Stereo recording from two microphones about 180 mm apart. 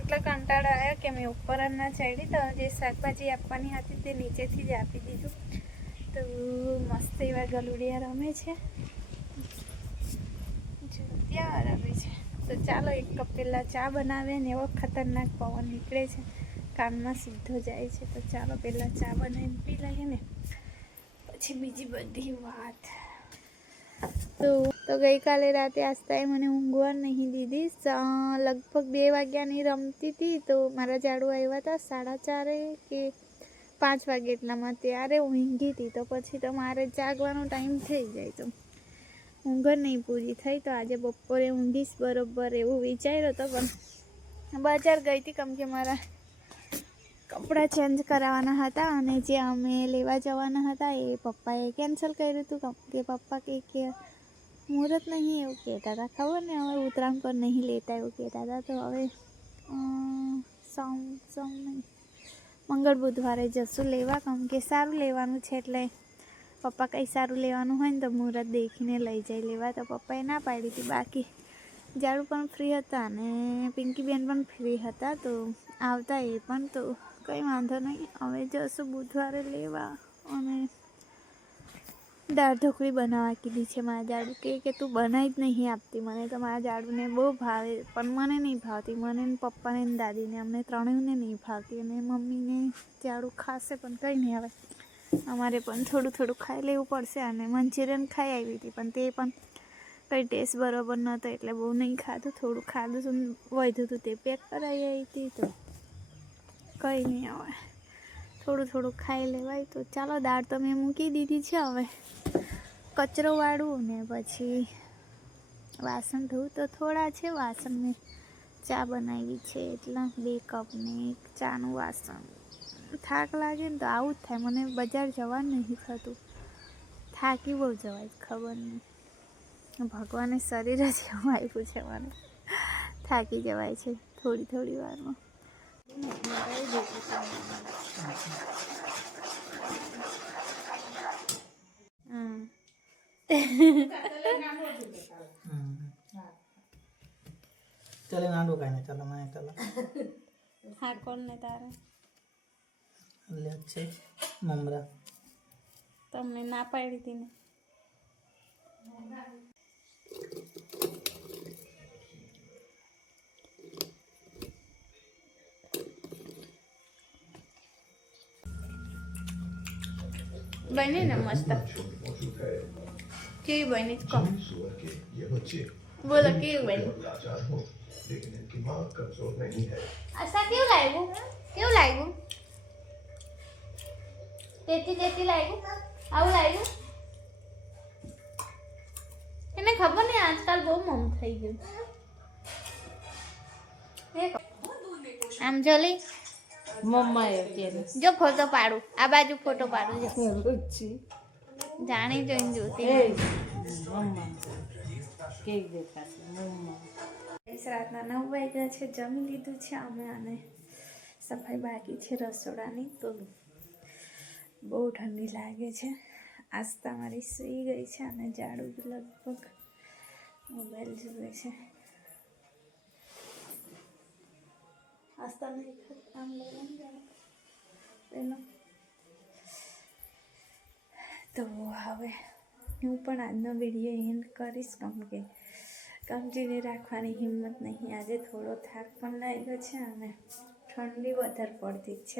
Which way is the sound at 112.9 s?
15° right (ahead or behind).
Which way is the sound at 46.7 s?
25° right (ahead or behind).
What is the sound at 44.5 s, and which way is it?
A woman's voice, 10° right (ahead or behind).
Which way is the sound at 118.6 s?
15° right (ahead or behind).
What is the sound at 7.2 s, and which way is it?
Speech, 5° right (ahead or behind).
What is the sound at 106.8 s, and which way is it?
Speech, 15° right (ahead or behind).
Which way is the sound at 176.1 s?
Centre (ahead or behind).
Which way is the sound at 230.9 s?
15° right (ahead or behind).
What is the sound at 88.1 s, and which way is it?
Speech, 15° right (ahead or behind).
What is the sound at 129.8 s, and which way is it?
Speech, 5° right (ahead or behind).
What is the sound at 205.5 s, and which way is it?
A woman's voice, 35° left (ahead or behind).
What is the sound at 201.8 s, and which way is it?
A woman's voice, 5° right (ahead or behind).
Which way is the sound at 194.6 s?
10° right (ahead or behind).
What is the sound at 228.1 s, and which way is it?
A woman's voice, 15° right (ahead or behind).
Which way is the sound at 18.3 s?
10° right (ahead or behind).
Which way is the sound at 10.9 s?
10° right (ahead or behind).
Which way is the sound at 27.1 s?
15° left (ahead or behind).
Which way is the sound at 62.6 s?
10° right (ahead or behind).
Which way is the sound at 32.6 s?
10° left (ahead or behind).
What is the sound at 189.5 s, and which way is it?
A woman's voice, 5° right (ahead or behind).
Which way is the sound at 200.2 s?
35° left (ahead or behind).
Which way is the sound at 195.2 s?
5° right (ahead or behind).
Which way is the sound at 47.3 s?
10° right (ahead or behind).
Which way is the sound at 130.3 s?
15° right (ahead or behind).